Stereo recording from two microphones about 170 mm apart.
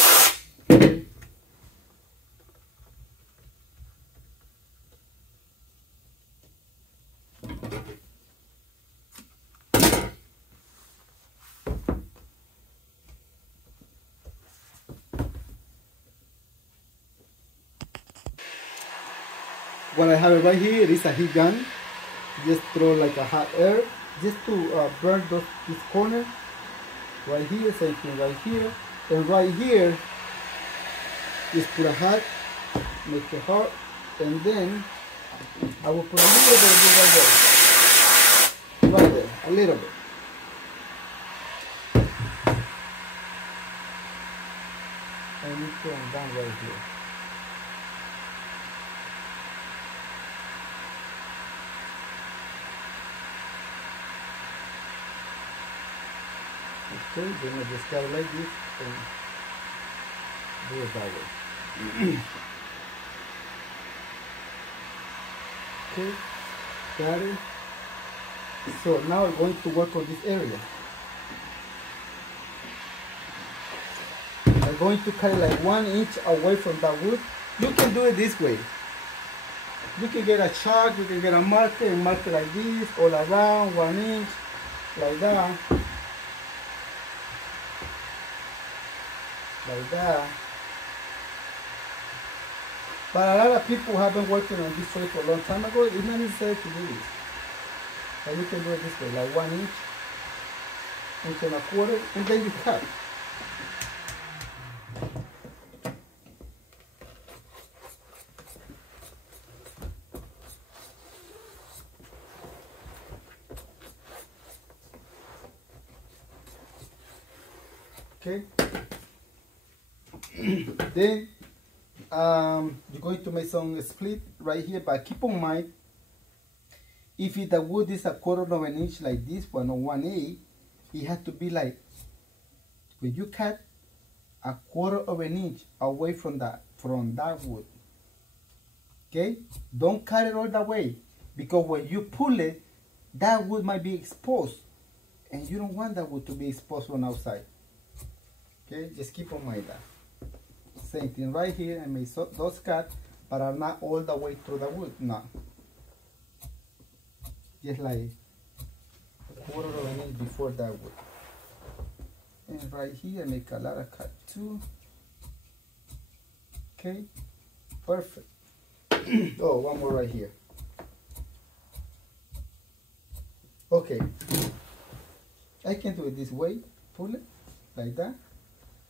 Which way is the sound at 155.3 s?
15° left (ahead or behind).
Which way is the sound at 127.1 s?
15° left (ahead or behind).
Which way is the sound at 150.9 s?
15° left (ahead or behind).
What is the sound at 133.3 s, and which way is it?
Speech, 15° left (ahead or behind).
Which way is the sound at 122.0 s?
20° left (ahead or behind).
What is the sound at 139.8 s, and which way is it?
Speech, 15° left (ahead or behind).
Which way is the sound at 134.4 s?
15° left (ahead or behind).